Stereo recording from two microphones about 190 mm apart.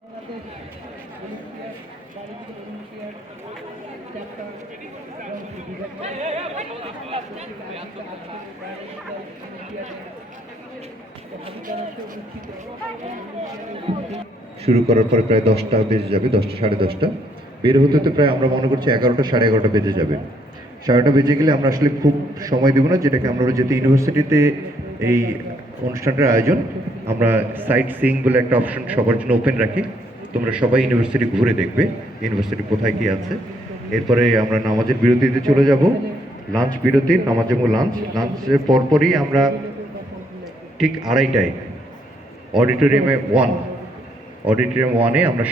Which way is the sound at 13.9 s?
30° right (ahead or behind).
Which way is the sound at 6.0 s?
35° right (ahead or behind).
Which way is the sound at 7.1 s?
30° right (ahead or behind).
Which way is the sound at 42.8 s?
5° right (ahead or behind).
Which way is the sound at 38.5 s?
20° right (ahead or behind).